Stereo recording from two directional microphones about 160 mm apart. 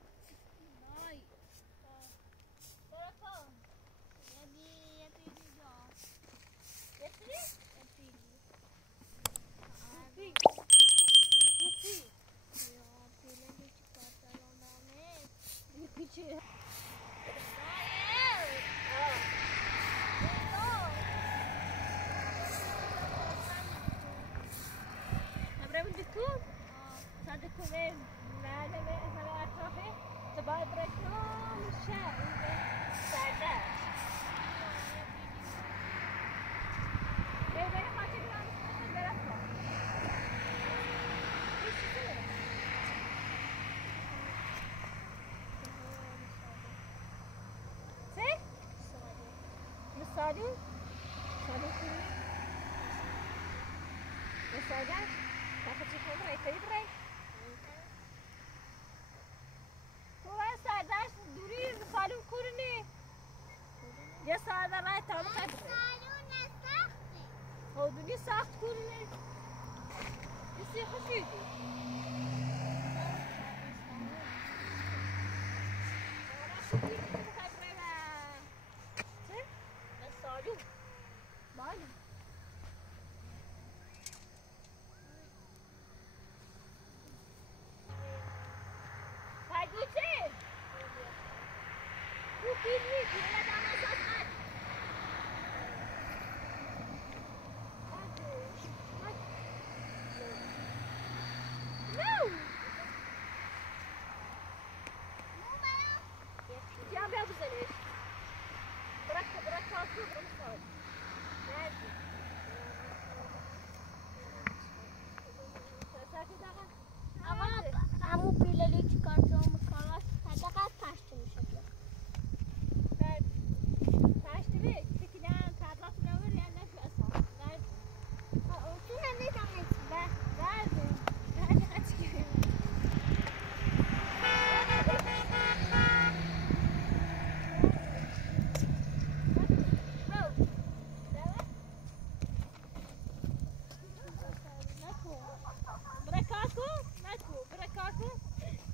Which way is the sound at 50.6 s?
40° right (ahead or behind).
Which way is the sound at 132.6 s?
35° right (ahead or behind).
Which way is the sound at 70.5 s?
25° right (ahead or behind).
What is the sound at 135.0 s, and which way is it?
Vehicle, 70° right (ahead or behind).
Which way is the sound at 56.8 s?
55° right (ahead or behind).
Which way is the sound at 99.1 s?
50° right (ahead or behind).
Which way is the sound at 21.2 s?
90° right.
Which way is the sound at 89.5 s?
5° right (ahead or behind).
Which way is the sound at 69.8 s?
15° right (ahead or behind).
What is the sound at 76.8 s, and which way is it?
Sheep, 60° right (ahead or behind).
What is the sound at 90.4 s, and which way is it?
Vehicle, 30° right (ahead or behind).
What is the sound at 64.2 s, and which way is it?
Speech, 15° right (ahead or behind).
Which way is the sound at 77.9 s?
15° right (ahead or behind).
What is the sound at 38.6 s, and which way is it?
Vehicle, 50° right (ahead or behind).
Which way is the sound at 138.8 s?
60° right (ahead or behind).